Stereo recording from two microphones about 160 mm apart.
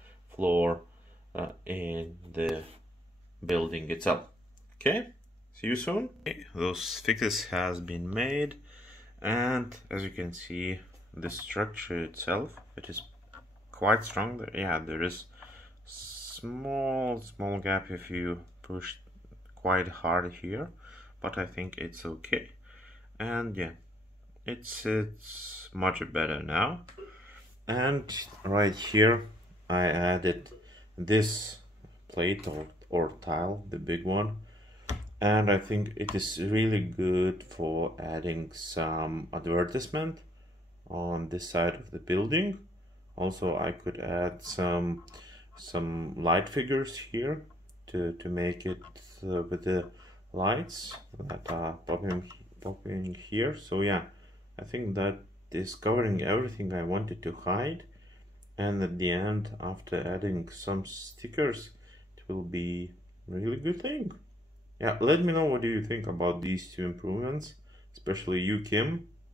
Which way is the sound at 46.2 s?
25° right (ahead or behind).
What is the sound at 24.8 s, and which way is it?
Speech, 5° right (ahead or behind).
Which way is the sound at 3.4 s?
Centre (ahead or behind).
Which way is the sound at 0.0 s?
10° right (ahead or behind).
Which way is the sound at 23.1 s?
5° right (ahead or behind).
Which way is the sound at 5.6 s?
5° left (ahead or behind).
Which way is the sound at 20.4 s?
5° right (ahead or behind).